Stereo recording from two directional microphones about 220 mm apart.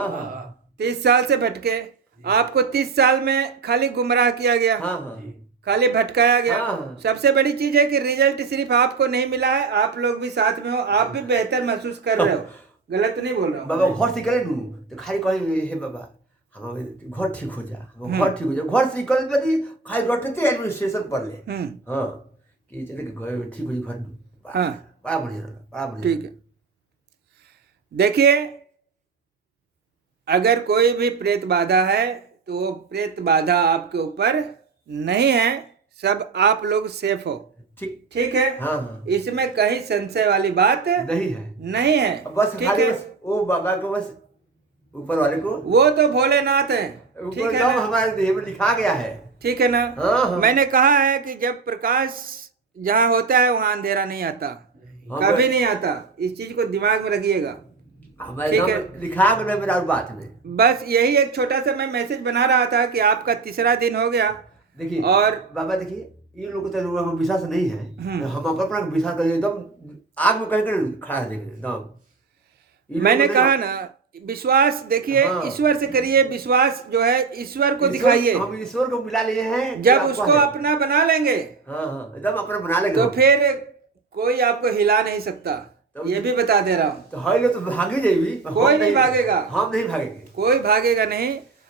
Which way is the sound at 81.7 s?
5° left (ahead or behind).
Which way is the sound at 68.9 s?
5° left (ahead or behind).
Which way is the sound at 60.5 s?
45° right (ahead or behind).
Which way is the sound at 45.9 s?
50° right (ahead or behind).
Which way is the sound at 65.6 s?
Centre (ahead or behind).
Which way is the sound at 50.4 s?
40° right (ahead or behind).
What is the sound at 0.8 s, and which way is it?
Speech, 50° right (ahead or behind).